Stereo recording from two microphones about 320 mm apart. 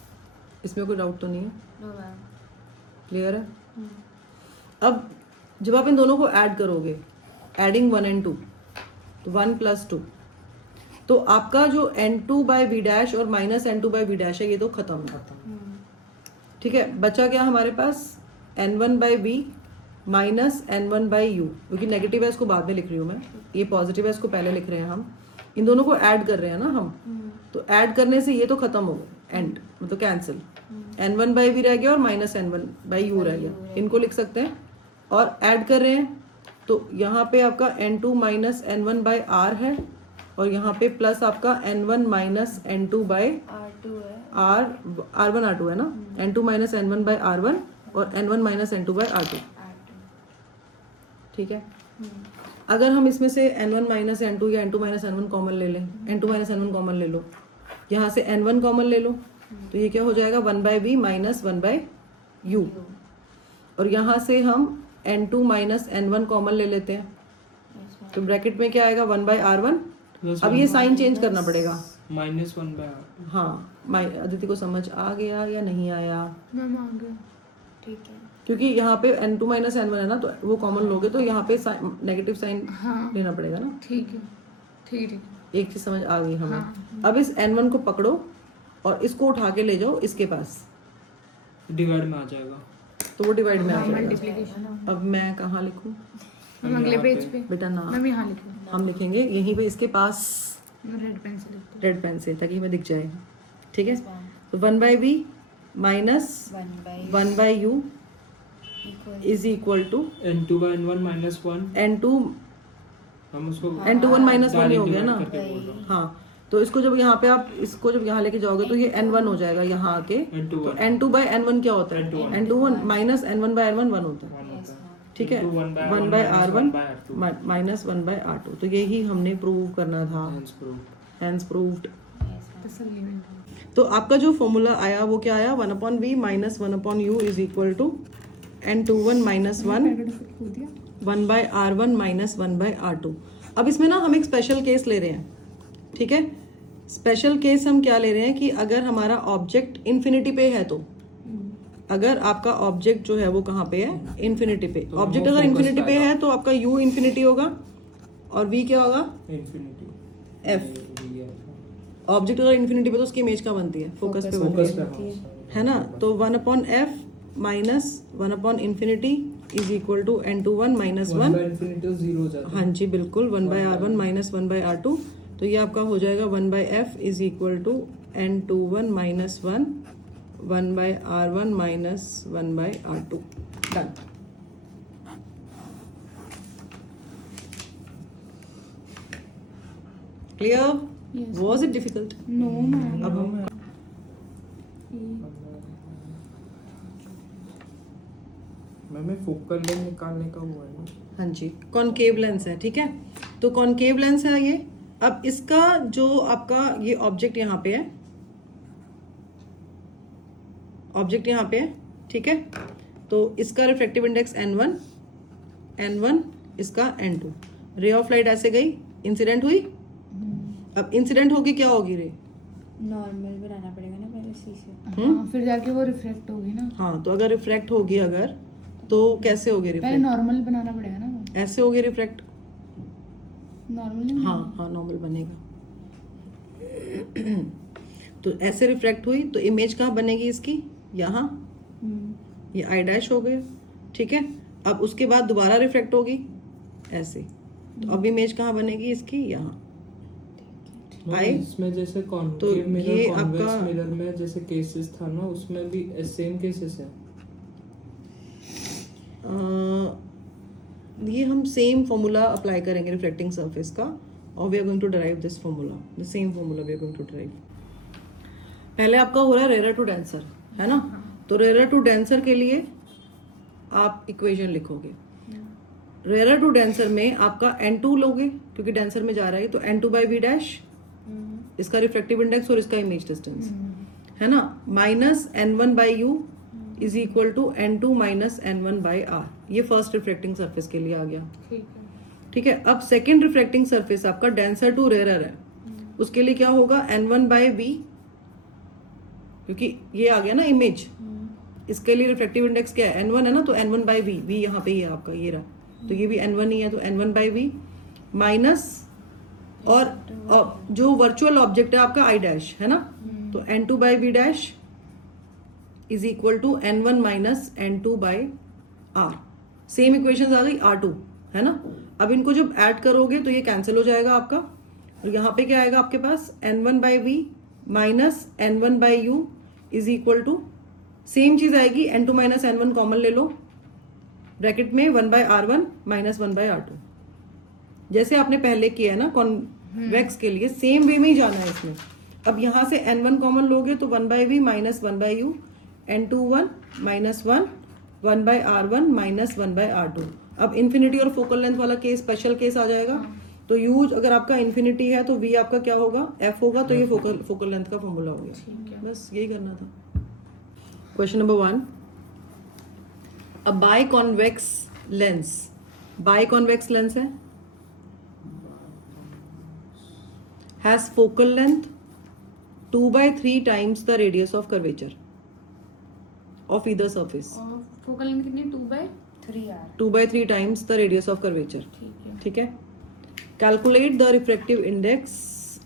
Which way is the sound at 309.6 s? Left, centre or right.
Right.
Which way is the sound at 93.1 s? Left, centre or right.
Centre.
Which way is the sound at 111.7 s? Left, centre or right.
Centre.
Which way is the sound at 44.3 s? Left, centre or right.
Centre.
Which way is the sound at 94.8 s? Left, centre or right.
Centre.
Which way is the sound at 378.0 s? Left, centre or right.
Left.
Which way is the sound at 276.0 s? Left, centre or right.
Right.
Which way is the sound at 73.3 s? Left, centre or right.
Centre.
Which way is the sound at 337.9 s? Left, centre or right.
Right.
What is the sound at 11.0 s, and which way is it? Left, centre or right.
Speech, centre.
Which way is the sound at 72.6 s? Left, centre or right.
Left.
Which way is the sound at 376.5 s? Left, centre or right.
Right.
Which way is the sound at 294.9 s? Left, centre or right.
Right.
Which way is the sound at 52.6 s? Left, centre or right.
Centre.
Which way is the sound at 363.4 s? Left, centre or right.
Right.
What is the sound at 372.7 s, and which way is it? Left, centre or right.
Speech, right.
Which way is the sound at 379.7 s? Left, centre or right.
Centre.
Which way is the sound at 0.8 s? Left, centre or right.
Centre.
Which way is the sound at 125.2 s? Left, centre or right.
Centre.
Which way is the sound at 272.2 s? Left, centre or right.
Right.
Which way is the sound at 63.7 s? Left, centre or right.
Centre.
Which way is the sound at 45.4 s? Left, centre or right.
Centre.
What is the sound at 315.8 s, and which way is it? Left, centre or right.
Speech, right.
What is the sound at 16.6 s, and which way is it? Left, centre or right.
Speech, centre.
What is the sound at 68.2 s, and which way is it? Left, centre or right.
A woman's voice, centre.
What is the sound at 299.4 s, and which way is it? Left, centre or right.
Speech, right.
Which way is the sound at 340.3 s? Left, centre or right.
Right.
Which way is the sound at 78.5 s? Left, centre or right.
Centre.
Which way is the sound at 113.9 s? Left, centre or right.
Centre.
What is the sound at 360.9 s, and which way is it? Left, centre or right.
Speech, centre.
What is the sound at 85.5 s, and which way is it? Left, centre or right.
A woman's voice, centre.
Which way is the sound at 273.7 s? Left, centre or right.
Right.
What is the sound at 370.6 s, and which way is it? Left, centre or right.
Speech, right.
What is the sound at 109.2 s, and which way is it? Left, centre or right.
Speech, centre.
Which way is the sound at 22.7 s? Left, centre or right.
Centre.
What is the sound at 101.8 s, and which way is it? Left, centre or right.
Speech, centre.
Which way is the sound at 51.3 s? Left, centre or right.
Centre.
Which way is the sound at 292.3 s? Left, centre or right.
Right.